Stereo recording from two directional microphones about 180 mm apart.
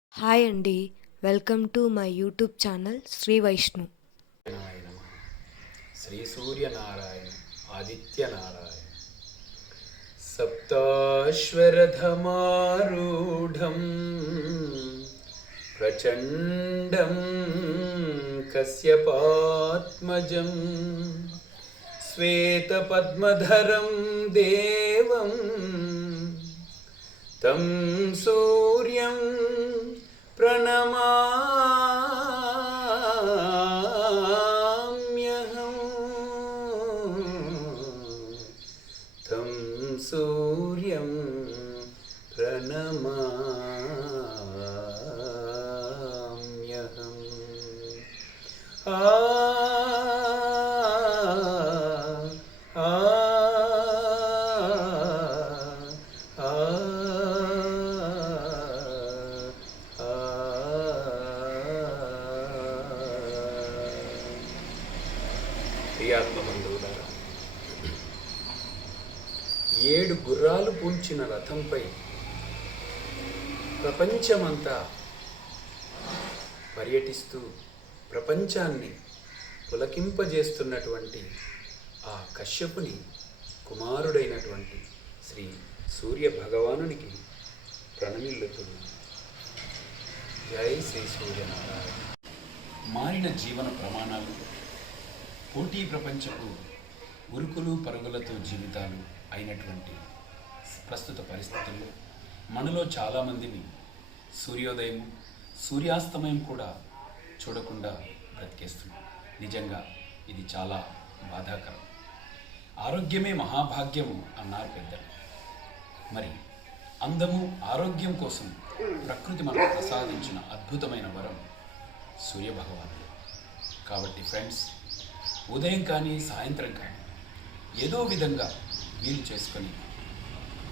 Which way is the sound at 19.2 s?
5° right (ahead or behind).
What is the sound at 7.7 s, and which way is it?
Speech, centre (ahead or behind).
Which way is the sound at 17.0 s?
Centre (ahead or behind).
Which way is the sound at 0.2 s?
60° left (ahead or behind).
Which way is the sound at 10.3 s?
Centre (ahead or behind).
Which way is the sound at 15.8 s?
Centre (ahead or behind).